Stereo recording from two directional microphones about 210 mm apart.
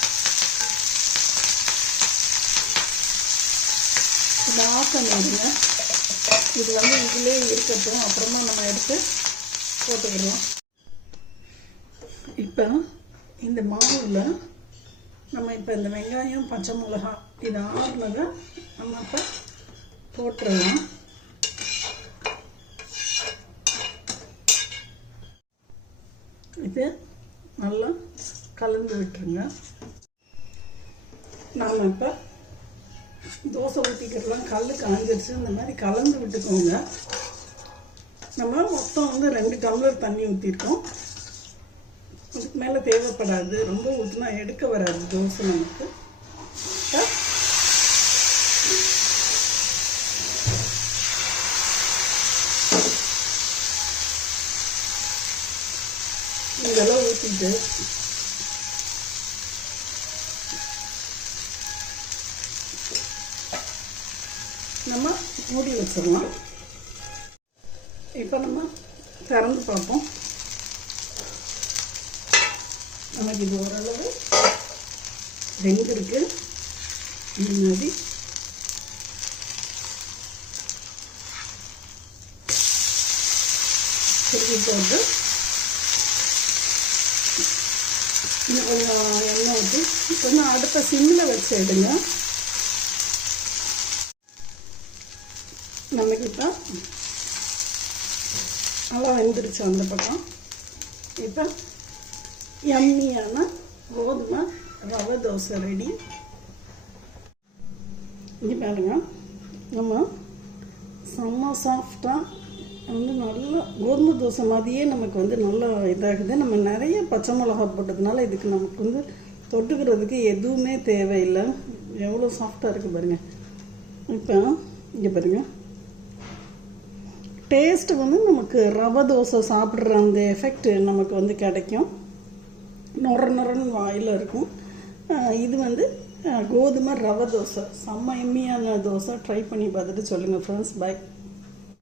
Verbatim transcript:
இதை ஆஃப் பண்ணிடுங்க. இது வந்து இதிலே இருக்கட்டும், அப்புறமா நம்ம எடுத்து போட்டுக்கலாம். இப்போ இந்த மாவில் நம்ம இப்போ இந்த வெங்காயம் பச்சை மிளகா இது ஆறுனதை நம்ம இப்போ போட்டுடலாம். இது நல்லா கலந்து விட்டுருங்க. நாம் இப்போ தோசை ஊற்றிக்கிறதுலாம் கல் காஞ்சிடுச்சு. இந்த மாதிரி கலந்து விட்டுக்கோங்க. நம்ம மொத்தம் வந்து ரெண்டு டம்ளர் தண்ணி ஊற்றிருக்கோம். அதுக்கு மேலே தேவைப்படாது. ரொம்ப ஊற்றினா எடுக்க வராது தோசை நமக்கு. இதெல்லாம் ஊற்றிட்டு நம்ம மூடி வச்சிடலாம். இப்போ நம்ம திறந்து பார்ப்போம். நமக்கு இது ஓரளவு வெந்திருக்கு. இந்த மாதிரி திருப்பி போட்டு இன்னும் கொஞ்சம் எண்ணெய் ஊற்றி கொஞ்சம் அடுத்த சிம்மில் வச்சு எடுங்க. நமக்கு இப்போ நல்லா வெந்துருச்சு அந்த பக்கம். இப்போ யம்மியான கோதுமை ரவை தோசை ரெடி. இங்கே பாருங்க, நம்ம செம்ம சாஃப்டாக வந்து நல்லா கோதுமை தோசை மாதிரியே நமக்கு வந்து நல்லா இதாகுது. நம்ம நிறைய பச்சை மிளகா போட்டதுனால இதுக்கு நமக்கு வந்து தொட்டுக்கிறதுக்கு எதுவுமே தேவையில்லை. எவ்வளோ சாஃப்டாக இருக்குது பாருங்கள். இப்போ இங்கே பாருங்கள், டேஸ்ட்டு வந்து நமக்கு ரவை தோசை சாப்பிட்ற அந்த எஃபெக்ட் நமக்கு வந்து கிடைக்கும். நொற நொறன்னு வாயில் இருக்கும். இது வந்து கோதுமை ரவை தோசை, செம்ம எம்மியான தோசை. ட்ரை பண்ணி பார்த்துட்டு சொல்லுங்கள் ஃப்ரெண்ட்ஸ். பை.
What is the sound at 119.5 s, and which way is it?
A woman's voice, 50° right (ahead or behind).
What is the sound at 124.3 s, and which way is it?
A woman's voice, 40° right (ahead or behind).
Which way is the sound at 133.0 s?
40° right (ahead or behind).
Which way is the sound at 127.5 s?
45° right (ahead or behind).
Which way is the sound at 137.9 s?
35° right (ahead or behind).